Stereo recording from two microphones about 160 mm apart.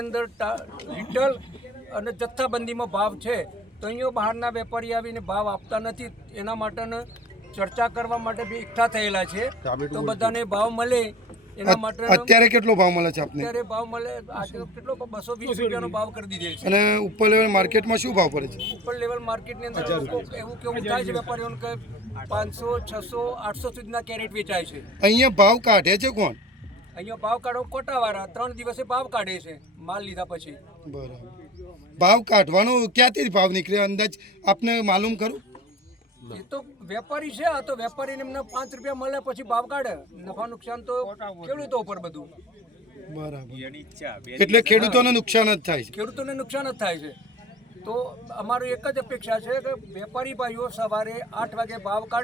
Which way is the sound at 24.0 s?
35° right (ahead or behind).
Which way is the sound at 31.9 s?
75° right (ahead or behind).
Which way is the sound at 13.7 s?
5° right (ahead or behind).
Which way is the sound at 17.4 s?
60° right (ahead or behind).